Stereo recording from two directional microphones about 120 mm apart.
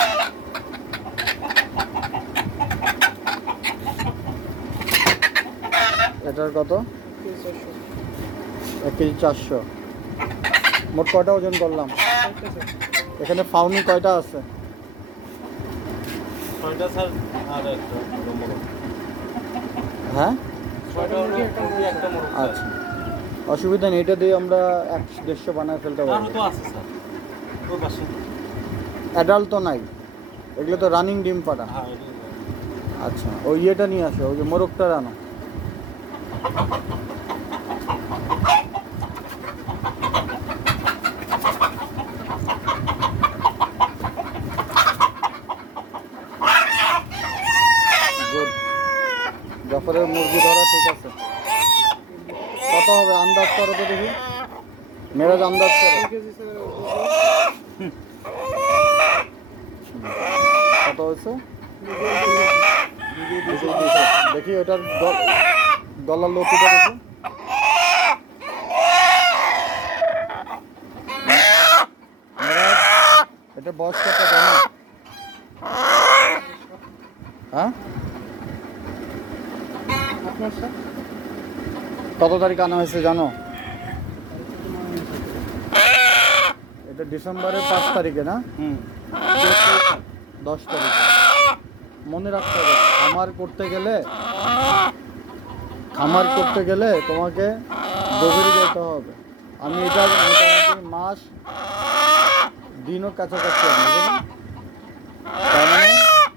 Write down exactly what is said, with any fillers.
এটার কত? এক কেজি চারশো। মোট কয়টা ওজন করলাম? এখানে ফাউনি কয়টা আছে? ছয়টা স্যার। আর একটা হ্যাঁ ছয়টা একটা মোট। আচ্ছা অসুবিধা নেই, এটা দিয়ে আমরা এক দেড়শো বানায় ফেলতে পারবো। তো আছে স্যার ওই পাশে অ্যাডাল্ট তো নাই, এগুলো তো রানিং ডিম পাড়া। আচ্ছা ওই ইয়েটা নিয়ে আসো, ওই যে মোরগটা আনো। জাফরের মুরগি ধরা ঠিক আছে। কত হবে আন্দাজ করো তো দেখি, মেরাজ আন্দাজ করো কত হয়েছে দেখি। ওটার গলার লতিটা দেখি। এটা বয়স কত জানো? হ্যাঁ কত তারিখ আনা হয়েছে জানো? এটা ডিসেম্বরের পাঁচ তারিখে না? হুম দশ তারিখে। মনে রাখতে হবে খামার করতে গেলে খামার করতে গেলে তোমাকে গভীরে যেতে হবে। আমি এটা মোটামুটি মাস দিনও কাছাকাছি আনবো, তার মানে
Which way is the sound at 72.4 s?
25° left (ahead or behind).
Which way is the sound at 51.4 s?
45° left (ahead or behind).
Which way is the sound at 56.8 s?
30° right (ahead or behind).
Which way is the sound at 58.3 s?
10° right (ahead or behind).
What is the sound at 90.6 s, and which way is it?
Chicken, 40° left (ahead or behind).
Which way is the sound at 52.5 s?
60° left (ahead or behind).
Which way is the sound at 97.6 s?
45° left (ahead or behind).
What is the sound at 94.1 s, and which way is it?
Livestock, 45° left (ahead or behind).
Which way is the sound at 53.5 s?
75° left (ahead or behind).